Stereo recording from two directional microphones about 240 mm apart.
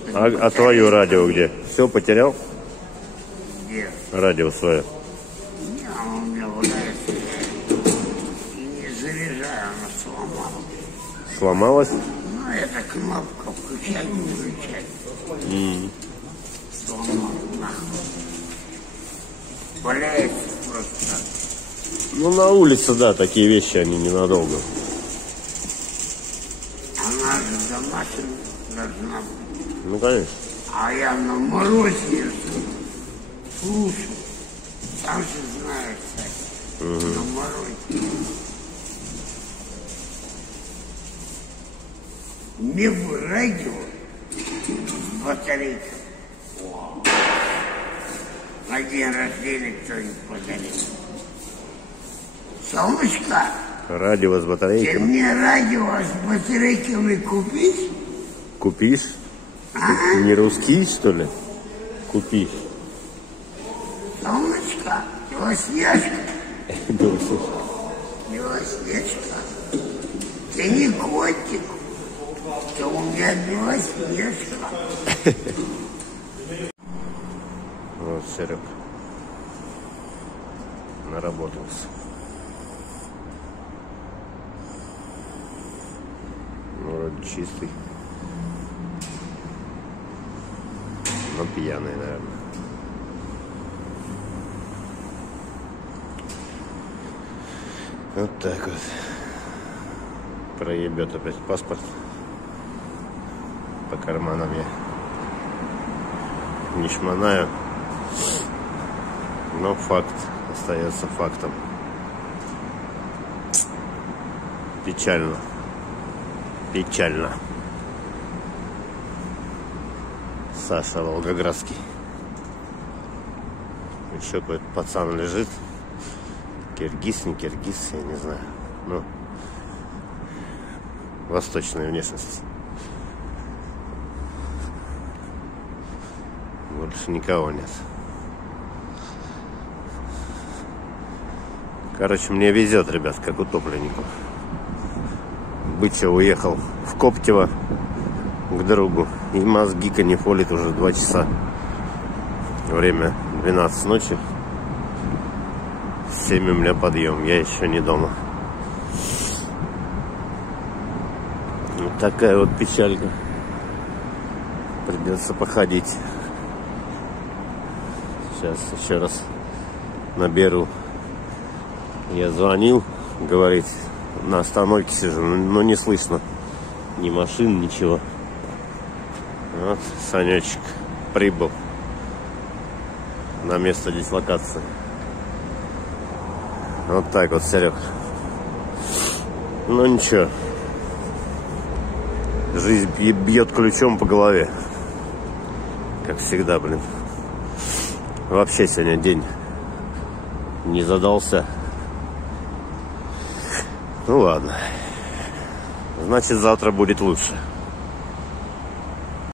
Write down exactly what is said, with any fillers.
А, а твое радио где? Все потерял? Где? Радио свое. Не, у меня валяется. И не заряжаю, она сломалась. Сломалась? Ну, это кнопка включать, выключать. Mm. Сломалась. Валяется просто. Ну, на улице, да, такие вещи, они ненадолго. Она же домашняя должна быть. Ну, конечно. А я на морозе слушаю. Сам же знаешь, кстати, угу. На морозе. Мне бы радио с батарейкой. Вау. На день рождения кто-нибудь подарил. Солнышко. Радио с батарейками. Ты мне радио с батарейками купишь? Купишь? А? Не русский, что ли? Купишь. Солнышко, белоснежка. Белоснежка. Белоснежка. Ты не котик, то у меня белоснежка. Вот Серег наработался. Вроде чистый. Но пьяный, наверное. Вот так вот. Проебет опять паспорт. По карманам я не шмонаю. Но факт остается фактом. Печально. Печально. Саша Волгоградский. Еще какой-то пацан лежит. Киргиз, не киргиз, я не знаю. Ну, восточной внешности. Больше никого нет. Короче, мне везет, ребят, как утопленнику. Быча уехал в Коптево к другу. И мозги канифолит уже два часа. Время двенадцать ночи. В семь у меня подъем. Я еще не дома. Вот такая вот печалька. Придется походить. Сейчас еще раз наберу. Я звонил, говорит, на остановке сижу, но не слышно ни машин, ничего. Вот Санечек прибыл на место дислокации. Вот так вот, Серег. Ну ничего. Жизнь бьет ключом по голове. Как всегда, блин. Вообще сегодня день не задался. Ну ладно. Значит, завтра будет лучше.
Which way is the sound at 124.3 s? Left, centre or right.
Centre.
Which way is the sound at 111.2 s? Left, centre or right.
Centre.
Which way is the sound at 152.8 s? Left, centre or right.
Centre.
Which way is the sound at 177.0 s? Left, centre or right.
Left.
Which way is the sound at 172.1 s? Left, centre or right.
Left.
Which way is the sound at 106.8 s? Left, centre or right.
Centre.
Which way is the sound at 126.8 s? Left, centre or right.
Centre.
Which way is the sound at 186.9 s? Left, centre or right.
Centre.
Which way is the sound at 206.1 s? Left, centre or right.
Centre.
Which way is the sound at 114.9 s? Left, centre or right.
Centre.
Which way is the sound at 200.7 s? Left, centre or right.
Centre.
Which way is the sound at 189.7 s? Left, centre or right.
Left.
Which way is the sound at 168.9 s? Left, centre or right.
Centre.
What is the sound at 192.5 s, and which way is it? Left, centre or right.
Speech, centre.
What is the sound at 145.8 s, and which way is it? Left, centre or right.
Speech, centre.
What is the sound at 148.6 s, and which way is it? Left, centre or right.
Speech, centre.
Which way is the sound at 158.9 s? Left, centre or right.
Left.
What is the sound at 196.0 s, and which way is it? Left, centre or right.
Speech, centre.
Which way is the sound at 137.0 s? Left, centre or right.
Centre.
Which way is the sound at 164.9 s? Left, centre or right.
Centre.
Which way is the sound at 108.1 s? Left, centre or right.
Left.